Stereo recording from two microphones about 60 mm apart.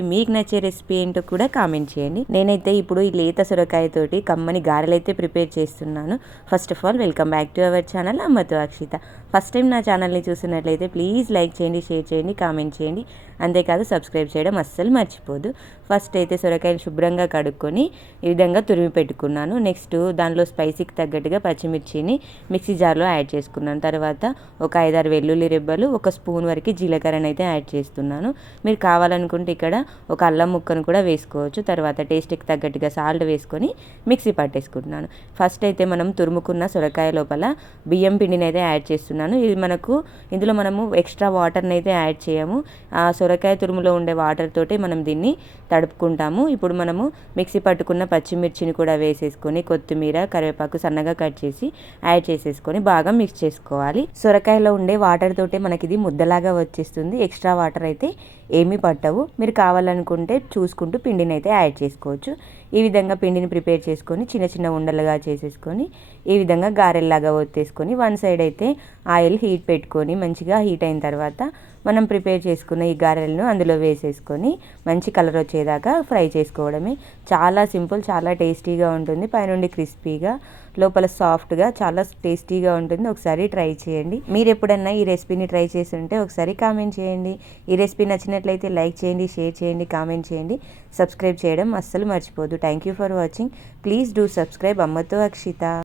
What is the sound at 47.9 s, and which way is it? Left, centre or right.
A woman's voice, right.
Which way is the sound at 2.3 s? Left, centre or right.
Right.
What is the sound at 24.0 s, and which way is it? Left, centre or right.
A woman's voice, right.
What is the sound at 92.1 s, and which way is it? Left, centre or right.
A woman's voice, right.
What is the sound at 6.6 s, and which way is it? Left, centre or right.
A woman's voice, right.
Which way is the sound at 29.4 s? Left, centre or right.
Right.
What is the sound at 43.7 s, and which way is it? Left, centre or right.
A woman's voice, centre.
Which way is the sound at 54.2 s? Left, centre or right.
Right.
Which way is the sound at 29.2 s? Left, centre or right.
Centre.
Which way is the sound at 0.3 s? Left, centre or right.
Right.